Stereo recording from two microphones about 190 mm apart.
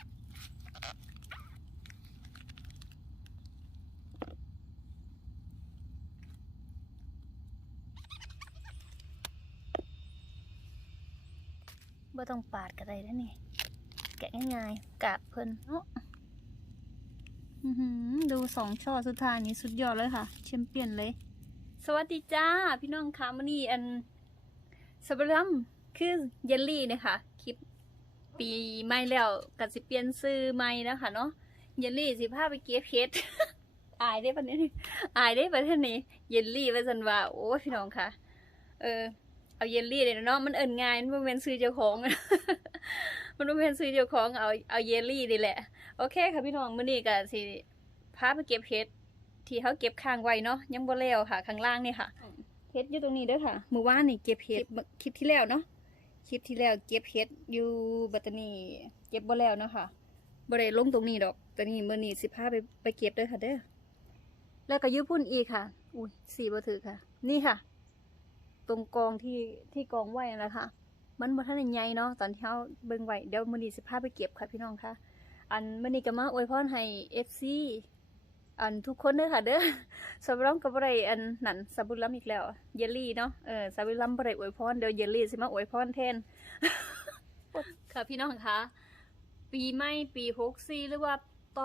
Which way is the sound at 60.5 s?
60° left (ahead or behind).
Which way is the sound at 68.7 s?
20° left (ahead or behind).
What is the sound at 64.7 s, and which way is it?
A woman's voice, 15° left (ahead or behind).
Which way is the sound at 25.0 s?
5° right (ahead or behind).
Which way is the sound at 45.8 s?
Centre (ahead or behind).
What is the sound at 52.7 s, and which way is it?
Speech, 40° left (ahead or behind).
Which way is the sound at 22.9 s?
10° left (ahead or behind).